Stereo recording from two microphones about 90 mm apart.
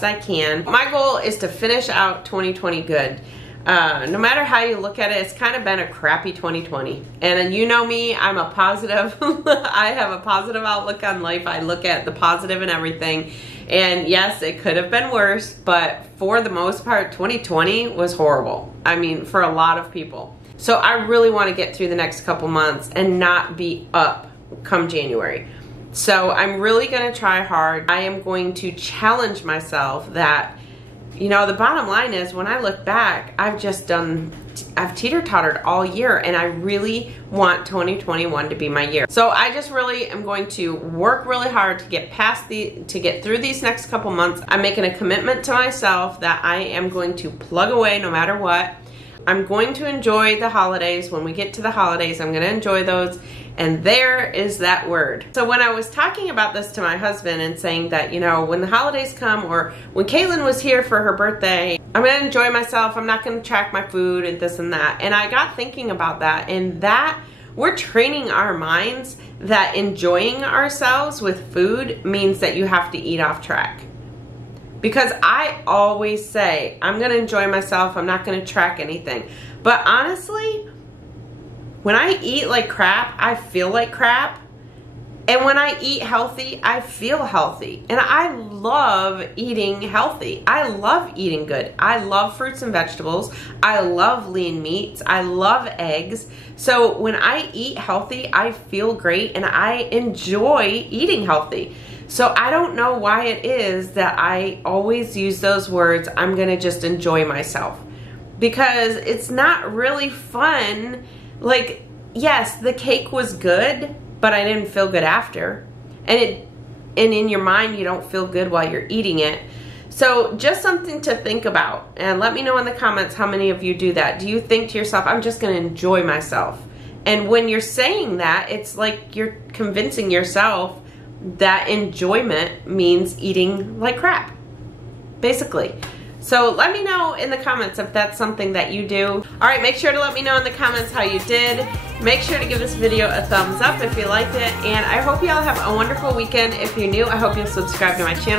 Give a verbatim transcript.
I can. My goal is to finish out twenty twenty good. Uh, no matter how you look at it, it's kind of been a crappy twenty twenty. And you know me, I'm a positive. I have a positive outlook on life. I look at the positive and everything. And yes, it could have been worse, but for the most part, twenty twenty was horrible. I mean, for a lot of people. So I really want to get through the next couple months and not be up come January. So I'm really going to try hard. I am going to challenge myself that, you know, the bottom line is when I look back, I've just done, I've teeter-tottered all year, and I really want twenty twenty-one to be my year. So I just really am going to work really hard to get past the, to get through these next couple months. I'm making a commitment to myself that I am going to plug away no matter what. I'm going to enjoy the holidays. When we get to the holidays, I'm going to enjoy those. And there is that word. So when I was talking about this to my husband and saying that, you know, when the holidays come, or when Caitlin was here for her birthday, I'm going to enjoy myself. I'm not going to track my food and this and that. And I got thinking about that, and that we're training our minds that enjoying ourselves with food means that you have to eat off track. Because I always say, I'm going to enjoy myself. I'm not going to track anything. But honestly, when I eat like crap, I feel like crap. And when I eat healthy, I feel healthy. And I love eating healthy. I love eating good. I love fruits and vegetables. I love lean meats. I love eggs. So when I eat healthy, I feel great and I enjoy eating healthy. So I don't know why it is that I always use those words, I'm gonna just enjoy myself. Because it's not really fun. Like, yes, the cake was good, but I didn't feel good after. And it, and in your mind, you don't feel good while you're eating it. So just something to think about. And let me know in the comments how many of you do that. Do you think to yourself, I'm just gonna enjoy myself? And when you're saying that, it's like you're convincing yourself that enjoyment means eating like crap, basically. So let me know in the comments if that's something that you do. All right, make sure to let me know in the comments how you did. Make sure to give this video a thumbs up if you liked it. And I hope you all have a wonderful weekend. If you're new, I hope you'll subscribe to my channel.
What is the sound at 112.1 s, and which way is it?
A woman's voice, 5° left (ahead or behind).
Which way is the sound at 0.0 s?
5° left (ahead or behind).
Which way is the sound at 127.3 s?
5° left (ahead or behind).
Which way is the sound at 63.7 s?
5° left (ahead or behind).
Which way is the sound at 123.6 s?
15° left (ahead or behind).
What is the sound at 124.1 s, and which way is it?
A woman's voice, 5° left (ahead or behind).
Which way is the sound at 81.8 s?
5° left (ahead or behind).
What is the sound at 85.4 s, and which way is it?
A woman's voice, 5° left (ahead or behind).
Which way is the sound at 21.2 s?
5° left (ahead or behind).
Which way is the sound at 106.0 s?
5° left (ahead or behind).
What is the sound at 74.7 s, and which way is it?
A woman's voice, 5° left (ahead or behind).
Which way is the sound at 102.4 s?
5° left (ahead or behind).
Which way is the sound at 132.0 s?
15° left (ahead or behind).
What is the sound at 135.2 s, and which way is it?
A woman's voice, 5° left (ahead or behind).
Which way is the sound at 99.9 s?
15° left (ahead or behind).